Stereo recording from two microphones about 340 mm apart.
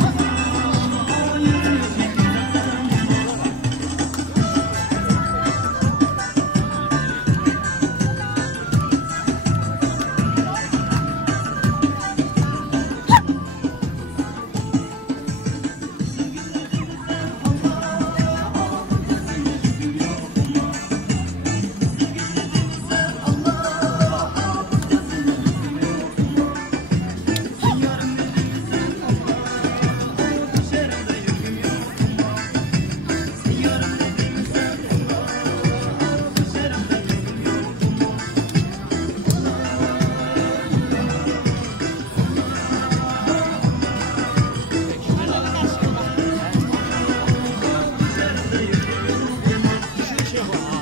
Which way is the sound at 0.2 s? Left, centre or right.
Right.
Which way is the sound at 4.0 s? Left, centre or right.
Right.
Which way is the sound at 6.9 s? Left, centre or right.
Centre.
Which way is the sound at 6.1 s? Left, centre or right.
Right.